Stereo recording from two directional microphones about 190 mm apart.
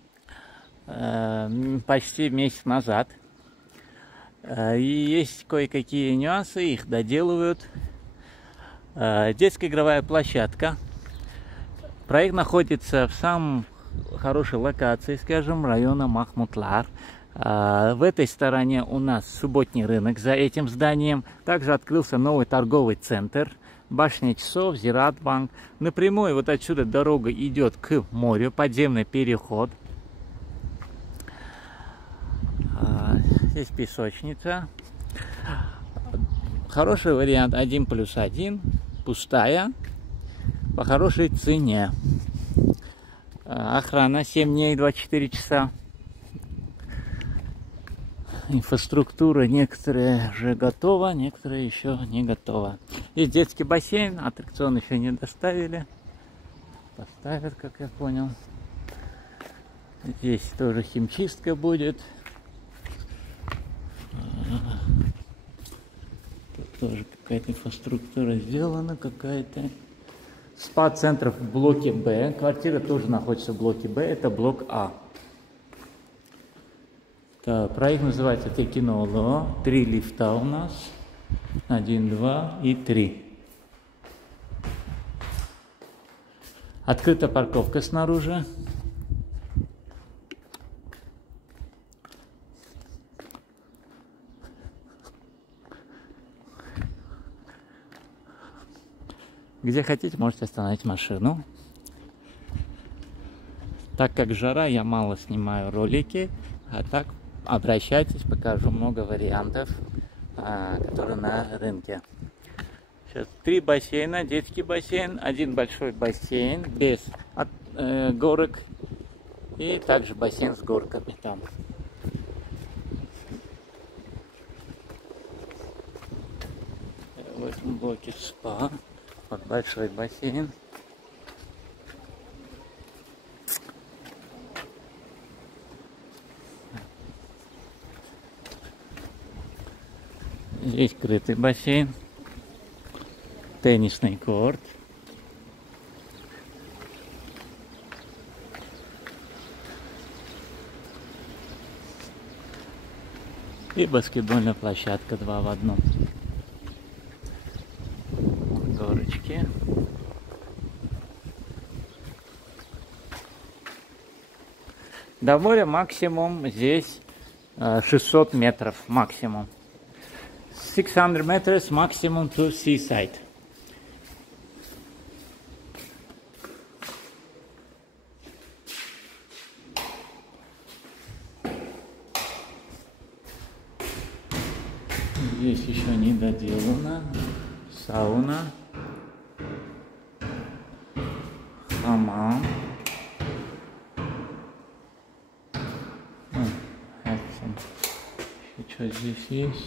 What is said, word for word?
почти месяц назад. И есть кое-какие нюансы, их доделывают. Детская игровая площадка. Проект находится в самом хорошей локации, скажем, района Махмутлар. В этой стороне у нас субботний рынок за этим зданием. Также открылся новый торговый центр, башня часов, Зиратбанк. Напрямую вот отсюда дорога идет к морю, подземный переход. Здесь песочница. Хороший вариант один плюс один, пустая, по хорошей цене. Охрана семь дней, двадцать четыре часа. Инфраструктура некоторые уже готова, некоторые еще не готова. Есть детский бассейн, аттракцион еще не доставили. Поставят, как я понял. Здесь тоже химчистка будет. Тут тоже какая-то инфраструктура сделана, какая-то. Спа-центр в блоке Б. Квартира тоже находится в блоке Б, это блок А. Так, проект называется Текиноло. Три лифта у нас. Один, два и три. Открыта парковка снаружи. Где хотите, можете остановить машину. Так как жара, я мало снимаю ролики, а так обращайтесь, покажу много вариантов, а, которые на рынке. Сейчас три бассейна, детский бассейн, один большой бассейн без от, э, горок и также бассейн с горками там. В этом блоке спа, вот большой бассейн. Здесь крытый бассейн, теннисный корт. И баскетбольная площадка два в одном. Горочки. До моря максимум здесь шестьсот метров максимум. six hundred meters maximum to seaside. Здесь еще не доделано. Сауна. Хамам. Еще что здесь есть?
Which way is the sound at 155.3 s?
30° left (ahead or behind).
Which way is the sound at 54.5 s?
20° left (ahead or behind).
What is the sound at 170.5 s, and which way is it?
Speech, 15° left (ahead or behind).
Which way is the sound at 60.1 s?
10° left (ahead or behind).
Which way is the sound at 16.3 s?
Centre (ahead or behind).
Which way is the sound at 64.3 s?
30° left (ahead or behind).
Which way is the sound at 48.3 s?
25° left (ahead or behind).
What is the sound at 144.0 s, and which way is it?
Speech, 45° left (ahead or behind).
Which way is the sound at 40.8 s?
25° left (ahead or behind).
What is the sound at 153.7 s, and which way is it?
Speech, 25° left (ahead or behind).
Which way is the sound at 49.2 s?
10° left (ahead or behind).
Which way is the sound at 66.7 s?
40° left (ahead or behind).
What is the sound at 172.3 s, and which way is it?
A man's voice, 40° left (ahead or behind).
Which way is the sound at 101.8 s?
35° left (ahead or behind).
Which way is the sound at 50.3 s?
5° left (ahead or behind).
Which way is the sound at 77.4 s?
30° left (ahead or behind).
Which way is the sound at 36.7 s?
25° left (ahead or behind).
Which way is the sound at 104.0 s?
30° left (ahead or behind).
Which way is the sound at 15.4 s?
15° left (ahead or behind).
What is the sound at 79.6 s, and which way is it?
A man's voice, 10° left (ahead or behind).